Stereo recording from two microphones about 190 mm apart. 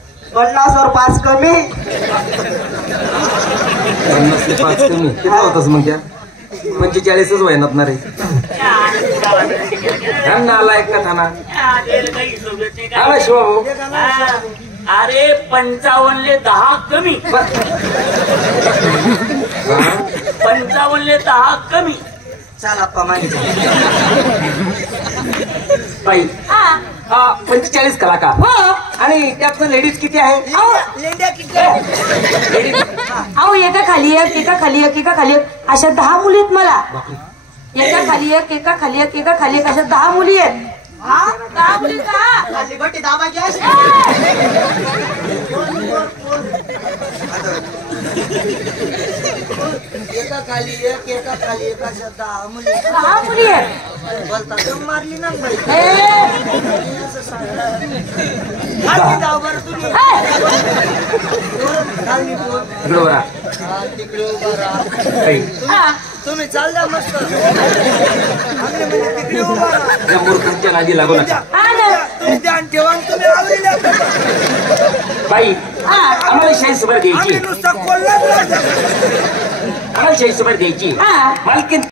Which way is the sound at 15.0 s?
20° right (ahead or behind).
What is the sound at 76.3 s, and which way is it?
A woman's voice, 25° right (ahead or behind).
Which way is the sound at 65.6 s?
30° right (ahead or behind).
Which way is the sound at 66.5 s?
5° left (ahead or behind).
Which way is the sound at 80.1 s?
25° right (ahead or behind).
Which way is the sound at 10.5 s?
20° right (ahead or behind).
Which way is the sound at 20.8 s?
15° right (ahead or behind).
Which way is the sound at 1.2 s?
20° right (ahead or behind).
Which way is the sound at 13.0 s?
15° right (ahead or behind).